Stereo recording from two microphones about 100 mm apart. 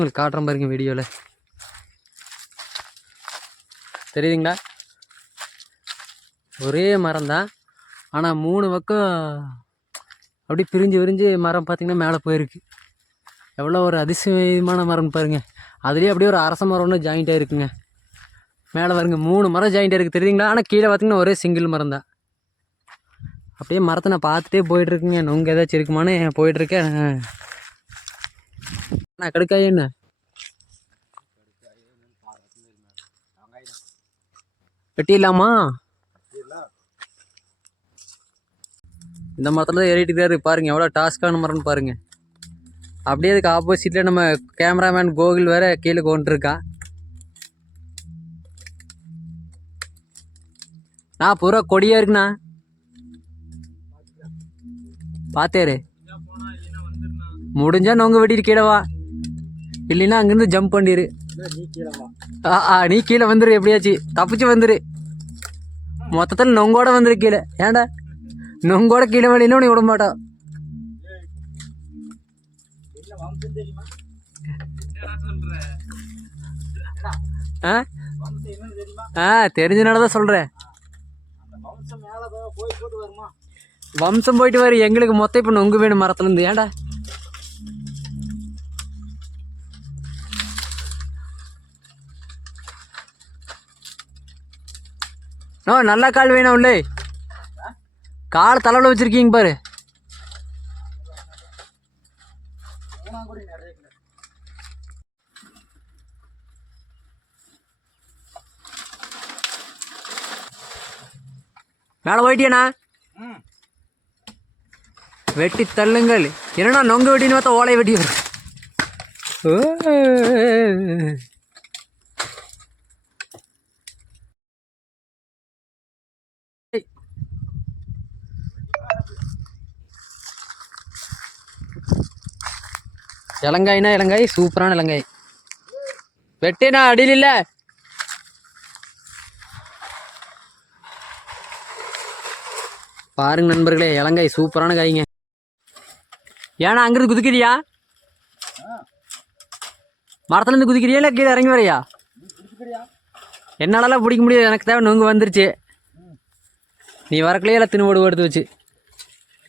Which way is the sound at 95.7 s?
10° left (ahead or behind).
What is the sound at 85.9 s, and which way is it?
Speech, 25° right (ahead or behind).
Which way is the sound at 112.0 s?
5° right (ahead or behind).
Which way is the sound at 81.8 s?
Centre (ahead or behind).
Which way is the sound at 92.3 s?
Centre (ahead or behind).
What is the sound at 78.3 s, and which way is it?
Speech, 15° right (ahead or behind).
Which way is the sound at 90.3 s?
10° left (ahead or behind).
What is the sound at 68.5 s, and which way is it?
Speech, 10° right (ahead or behind).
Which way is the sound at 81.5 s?
10° right (ahead or behind).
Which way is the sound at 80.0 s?
20° right (ahead or behind).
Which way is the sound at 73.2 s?
10° right (ahead or behind).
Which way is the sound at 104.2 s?
5° right (ahead or behind).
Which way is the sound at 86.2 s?
50° right (ahead or behind).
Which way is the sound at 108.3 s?
10° right (ahead or behind).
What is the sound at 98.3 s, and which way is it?
Speech, centre (ahead or behind).